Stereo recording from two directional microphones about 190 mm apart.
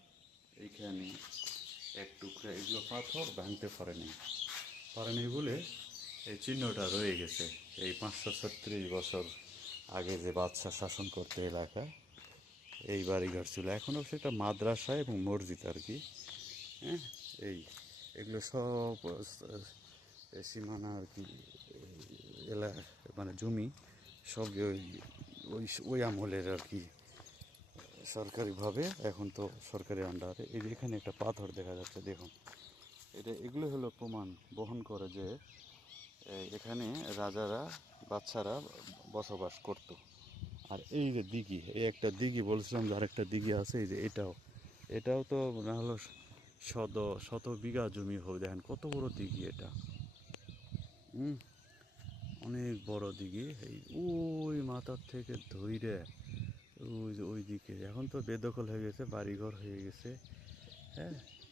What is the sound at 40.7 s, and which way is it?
Speech, 35° right (ahead or behind).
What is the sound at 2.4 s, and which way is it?
Speech, 5° right (ahead or behind).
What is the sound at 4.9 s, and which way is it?
Speech, 20° right (ahead or behind).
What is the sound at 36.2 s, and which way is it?
Speech, 5° left (ahead or behind).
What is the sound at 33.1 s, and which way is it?
Speech, 20° right (ahead or behind).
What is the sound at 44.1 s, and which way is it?
Speech, 5° right (ahead or behind).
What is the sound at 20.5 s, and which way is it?
Speech, 25° right (ahead or behind).